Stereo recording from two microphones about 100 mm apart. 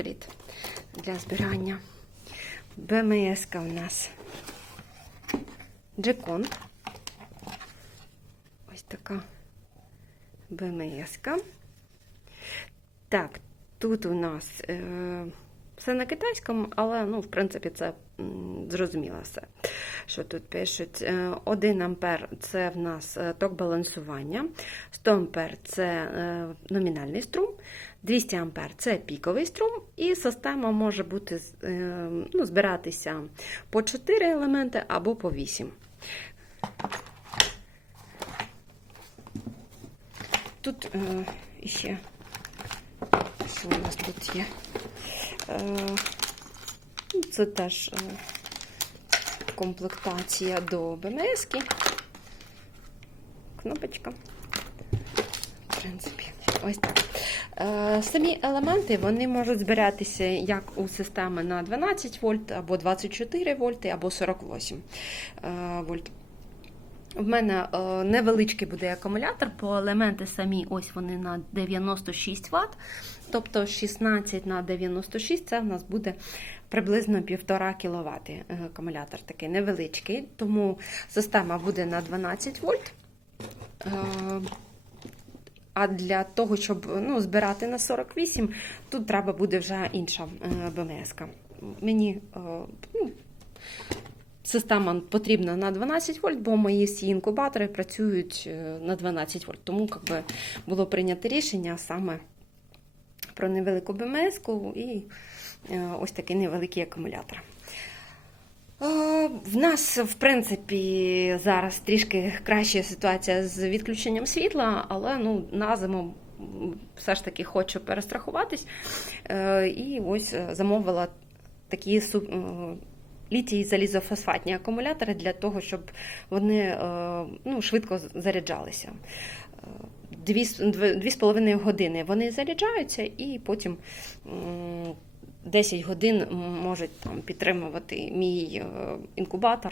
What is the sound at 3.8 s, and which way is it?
Speech, 20° right (ahead or behind).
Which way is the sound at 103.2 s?
30° right (ahead or behind).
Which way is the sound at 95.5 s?
35° right (ahead or behind).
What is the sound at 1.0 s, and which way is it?
Speech, 35° right (ahead or behind).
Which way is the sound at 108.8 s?
40° right (ahead or behind).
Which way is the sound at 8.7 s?
30° right (ahead or behind).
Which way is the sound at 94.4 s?
55° right (ahead or behind).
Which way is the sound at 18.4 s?
5° right (ahead or behind).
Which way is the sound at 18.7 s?
15° right (ahead or behind).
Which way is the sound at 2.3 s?
25° right (ahead or behind).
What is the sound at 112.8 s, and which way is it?
A woman's voice, 5° right (ahead or behind).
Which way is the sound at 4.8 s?
40° right (ahead or behind).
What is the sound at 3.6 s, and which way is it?
Speech, 5° right (ahead or behind).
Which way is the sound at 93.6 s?
50° right (ahead or behind).